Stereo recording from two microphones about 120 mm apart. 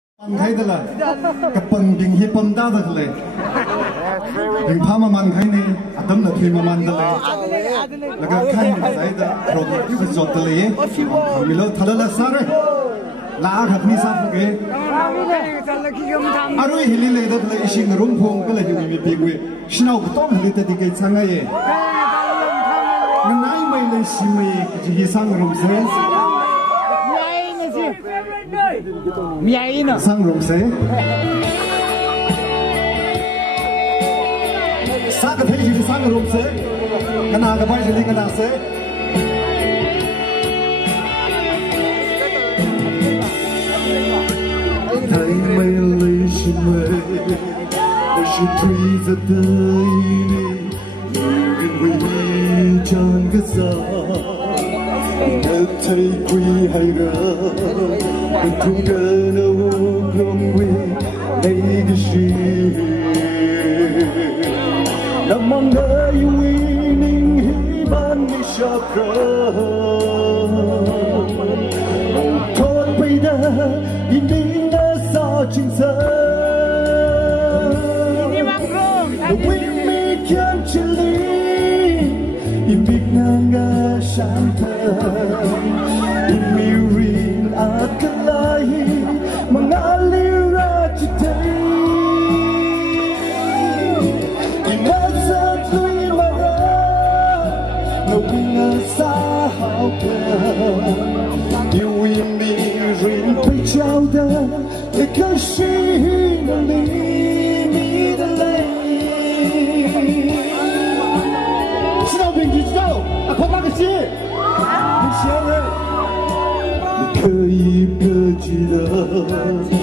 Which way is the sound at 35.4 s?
40° right (ahead or behind).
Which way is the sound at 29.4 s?
40° left (ahead or behind).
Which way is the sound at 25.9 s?
40° right (ahead or behind).